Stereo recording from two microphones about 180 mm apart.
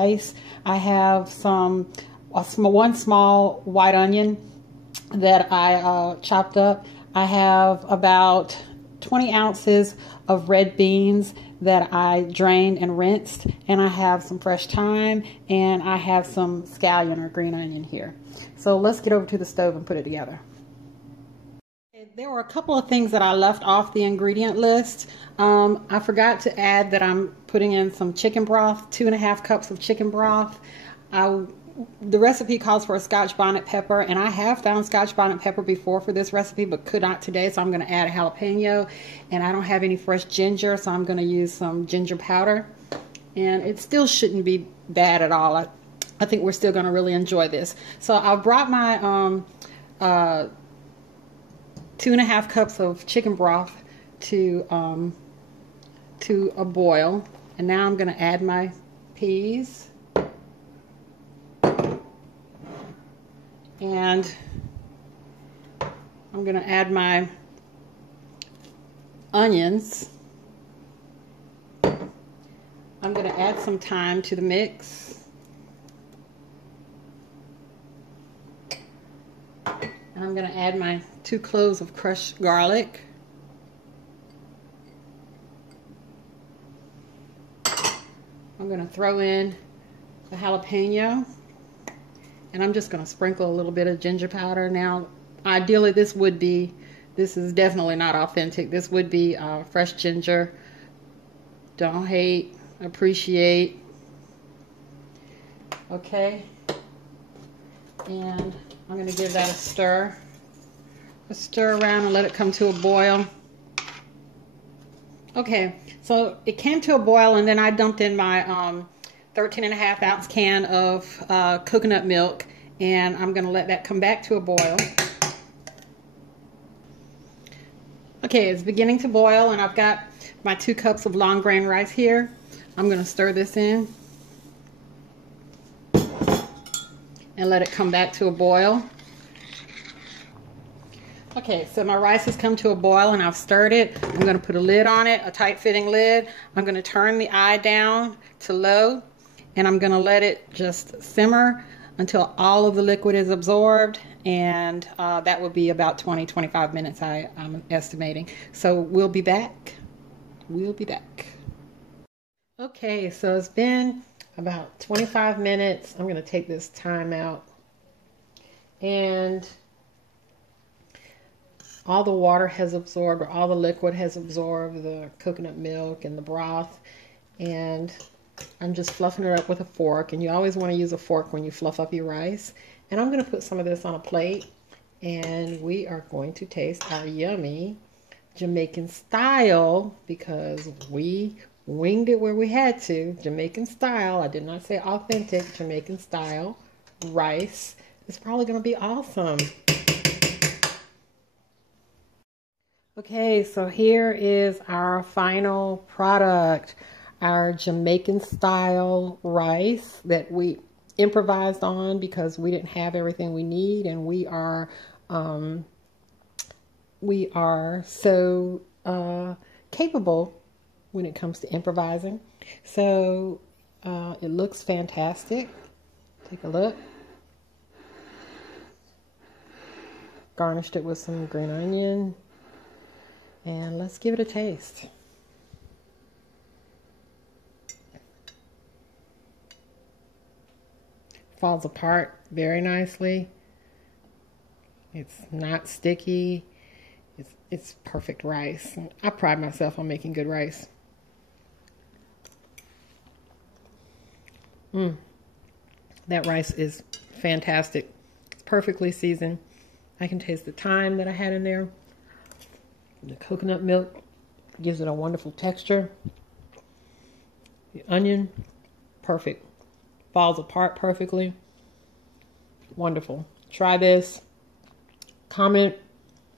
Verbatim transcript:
I have some a small, one small white onion that I uh, chopped up. I have about twenty ounces of red beans that I drained and rinsed, and I have some fresh thyme, and I have some scallion or green onion here. So let's get over to the stove and put it together. There were a couple of things that I left off the ingredient list. Um, I forgot to add that I'm putting in some chicken broth, two and a half cups of chicken broth. I, the recipe calls for a Scotch bonnet pepper, and I have found Scotch bonnet pepper before for this recipe, but could not today, so I'm going to add a jalapeno. And I don't have any fresh ginger, so I'm going to use some ginger powder. And it still shouldn't be bad at all. I, I think we're still going to really enjoy this. So I brought my um, uh, two and a half cups of chicken broth to um, to a boil, and now I'm going to add my peas and I'm going to add my onions. I'm going to add some thyme to the mix. And I'm going to add my two cloves of crushed garlic. I'm going to throw in the jalapeno, and I'm just going to sprinkle a little bit of ginger powder. Now, ideally, this would be, this is definitely not authentic. This would be uh, fresh ginger. Don't hate, appreciate. Okay. And I'm going to give that a stir. A stir around and let it come to a boil. Okay, so it came to a boil, and then I dumped in my um, thirteen and a half ounce can of uh, coconut milk, and I'm going to let that come back to a boil. Okay, it's beginning to boil, and I've got my two cups of long grain rice here. I'm going to stir this in and let it come back to a boil. Okay, so my rice has come to a boil, and I've stirred it. I'm going to put a lid on it, a tight-fitting lid. I'm going to turn the eye down to low, and I'm going to let it just simmer until all of the liquid is absorbed, and uh, that will be about twenty to twenty-five minutes, I, I'm estimating. So we'll be back. We'll be back. Okay, so it's been about twenty-five minutes. I'm going to take this thyme out, and all the water has absorbed, or all the liquid has absorbed, the coconut milk and the broth, and I'm just fluffing it up with a fork. And you always want to use a fork when you fluff up your rice. And I'm going to put some of this on a plate, and we are going to taste our yummy Jamaican style, because we winged it where we had to. Jamaican style, I did not say authentic, Jamaican style rice. It's probably going to be awesome. Okay, so here is our final product, our Jamaican style rice that we improvised on because we didn't have everything we need, and we are um, we are so uh, capable when it comes to improvising. So uh, it looks fantastic. Take a look. Garnished it with some green onion. And let's give it a taste. Falls apart very nicely. It's not sticky. It's, it's perfect rice. I pride myself on making good rice. Mmm. That rice is fantastic. It's perfectly seasoned. I can taste the thyme that I had in there. The coconut milk gives it a wonderful texture. The onion, perfect. Falls apart perfectly. Wonderful. Try this. Comment,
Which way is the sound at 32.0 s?
40° right (ahead or behind).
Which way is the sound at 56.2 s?
55° right (ahead or behind).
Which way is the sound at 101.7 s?
60° right (ahead or behind).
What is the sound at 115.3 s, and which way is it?
A woman's voice, 60° right (ahead or behind).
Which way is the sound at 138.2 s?
55° right (ahead or behind).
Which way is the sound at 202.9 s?
15° left (ahead or behind).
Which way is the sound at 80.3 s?
60° right (ahead or behind).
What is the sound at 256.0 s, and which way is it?
Speech, 50° left (ahead or behind).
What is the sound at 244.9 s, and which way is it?
Speech, 50° left (ahead or behind).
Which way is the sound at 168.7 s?
60° right (ahead or behind).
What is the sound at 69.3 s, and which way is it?
Speech, 40° right (ahead or behind).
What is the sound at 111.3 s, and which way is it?
A woman's voice, 60° right (ahead or behind).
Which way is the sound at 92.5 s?
60° right (ahead or behind).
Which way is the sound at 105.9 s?
60° right (ahead or behind).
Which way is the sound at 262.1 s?
50° left (ahead or behind).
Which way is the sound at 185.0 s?
55° right (ahead or behind).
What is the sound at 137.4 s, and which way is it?
A woman's voice, 55° right (ahead or behind).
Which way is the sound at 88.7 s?
60° right (ahead or behind).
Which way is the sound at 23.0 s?
30° right (ahead or behind).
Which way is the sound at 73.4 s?
65° right (ahead or behind).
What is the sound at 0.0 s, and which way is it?
Speech, 25° left (ahead or behind).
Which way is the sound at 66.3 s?
60° right (ahead or behind).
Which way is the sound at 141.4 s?
60° right (ahead or behind).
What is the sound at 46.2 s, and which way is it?
Speech, 35° right (ahead or behind).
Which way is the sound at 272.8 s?
30° left (ahead or behind).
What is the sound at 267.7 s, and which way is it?
Speech, 45° left (ahead or behind).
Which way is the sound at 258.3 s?
50° left (ahead or behind).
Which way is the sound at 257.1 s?
50° left (ahead or behind).